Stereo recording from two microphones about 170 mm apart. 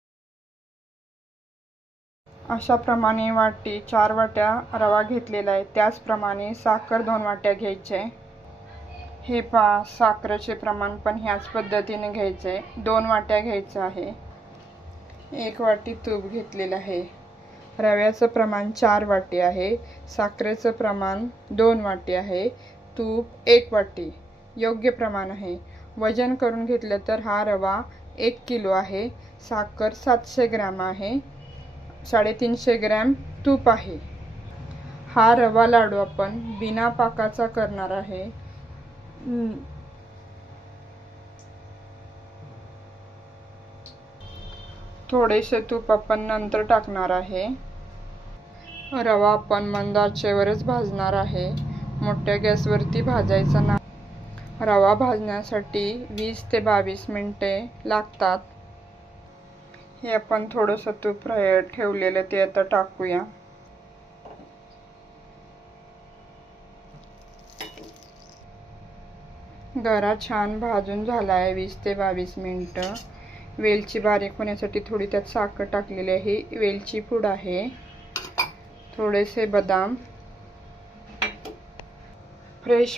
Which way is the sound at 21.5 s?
Centre (ahead or behind).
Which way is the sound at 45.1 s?
5° left (ahead or behind).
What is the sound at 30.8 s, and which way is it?
A woman's voice, 25° left (ahead or behind).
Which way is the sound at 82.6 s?
5° left (ahead or behind).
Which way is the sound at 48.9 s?
Centre (ahead or behind).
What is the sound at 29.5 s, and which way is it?
A woman's voice, 25° left (ahead or behind).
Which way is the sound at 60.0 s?
10° left (ahead or behind).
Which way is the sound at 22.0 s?
25° left (ahead or behind).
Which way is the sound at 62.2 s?
10° left (ahead or behind).